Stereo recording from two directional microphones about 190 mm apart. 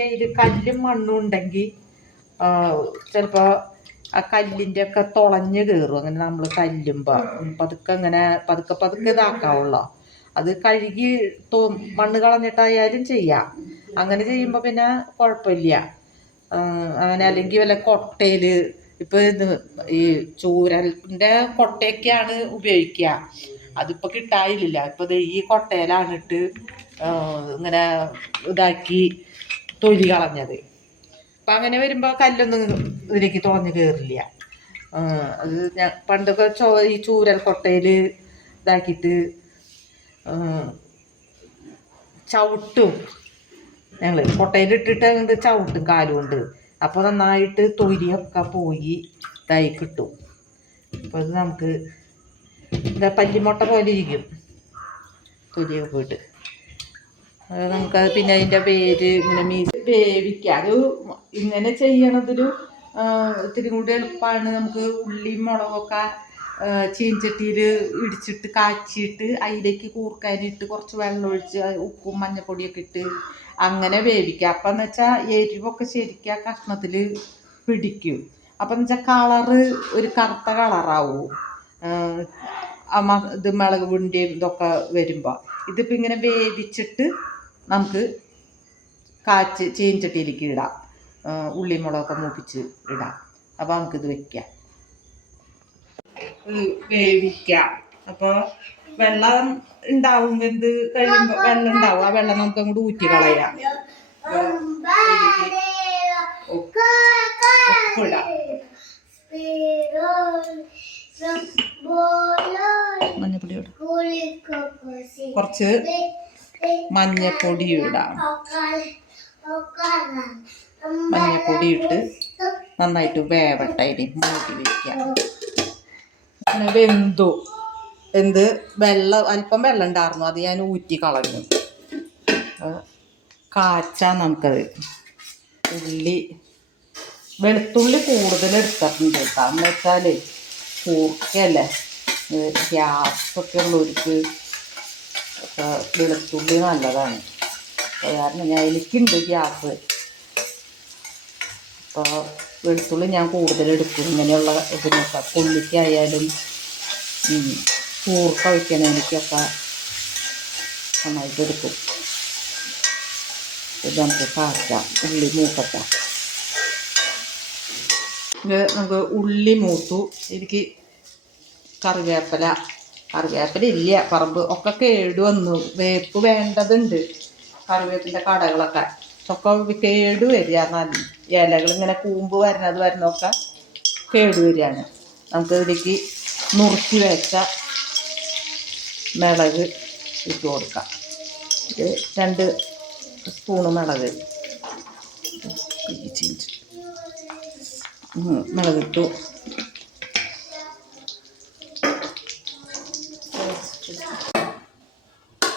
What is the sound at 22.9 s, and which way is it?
A woman's voice, 45° left (ahead or behind).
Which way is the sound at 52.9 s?
60° left (ahead or behind).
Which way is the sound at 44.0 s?
60° left (ahead or behind).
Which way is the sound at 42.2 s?
65° left (ahead or behind).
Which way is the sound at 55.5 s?
65° left (ahead or behind).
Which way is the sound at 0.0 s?
55° left (ahead or behind).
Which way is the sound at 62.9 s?
20° left (ahead or behind).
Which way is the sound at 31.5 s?
55° left (ahead or behind).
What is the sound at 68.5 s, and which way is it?
A man's voice, 15° left (ahead or behind).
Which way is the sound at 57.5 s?
60° left (ahead or behind).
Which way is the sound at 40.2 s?
60° left (ahead or behind).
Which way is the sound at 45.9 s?
60° left (ahead or behind).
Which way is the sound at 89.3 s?
20° left (ahead or behind).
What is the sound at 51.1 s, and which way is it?
Speech, 50° left (ahead or behind).